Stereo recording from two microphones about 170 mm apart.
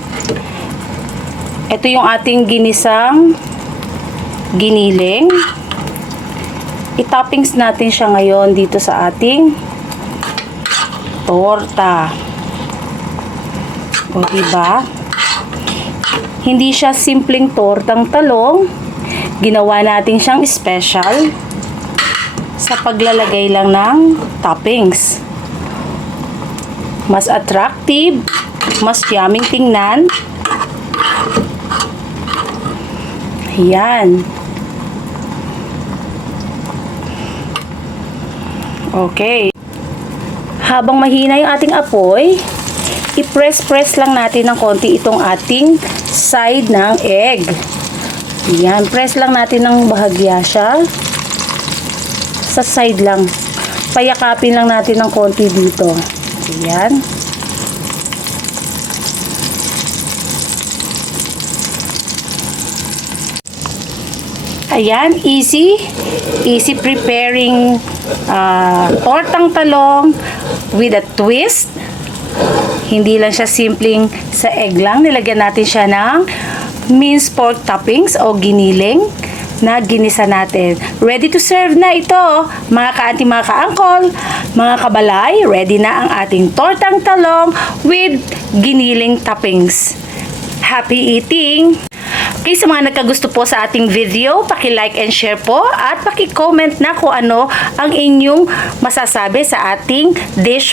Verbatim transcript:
Ito yung ating ginisang giniling. I-toppings natin siya ngayon dito sa ating torta. O diba? Hindi siya simpleng tortang talong. Ginawa natin siyang special sa paglalagay lang ng toppings. Mas attractive, mas yummy tingnan. Ayan. Okay. Habang mahina yung ating apoy, i-press-press lang natin ng konti itong ating side ng egg. Ayan. Press lang natin ng bahagya siya. Sa side lang. Payakapin lang natin ng konti dito. Ayan. Ayan, easy. Easy preparing uh, tortang talong with a twist. Hindi lang siya simpleng sa egg lang. Nilagyan natin siya ng minced pork toppings o giniling na ginisa natin. Ready to serve na ito, mga ka-auntie, mga ka-uncle, mga kabalay. Ready na ang ating tortang talong with giniling toppings. Happy eating! Okay, sa mga nagkagusto po sa ating video, paki-like and share po at paki-comment na kung ano ang inyong masasabi sa ating dish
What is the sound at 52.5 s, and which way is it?
Speech, 15° left (ahead or behind).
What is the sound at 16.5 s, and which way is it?
A woman's voice, 5° right (ahead or behind).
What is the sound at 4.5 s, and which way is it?
Speech, centre (ahead or behind).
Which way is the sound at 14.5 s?
10° right (ahead or behind).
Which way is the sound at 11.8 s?
Centre (ahead or behind).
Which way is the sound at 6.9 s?
Centre (ahead or behind).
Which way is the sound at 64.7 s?
5° right (ahead or behind).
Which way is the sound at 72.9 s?
Centre (ahead or behind).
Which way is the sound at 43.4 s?
10° left (ahead or behind).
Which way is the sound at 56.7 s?
10° left (ahead or behind).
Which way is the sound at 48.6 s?
20° left (ahead or behind).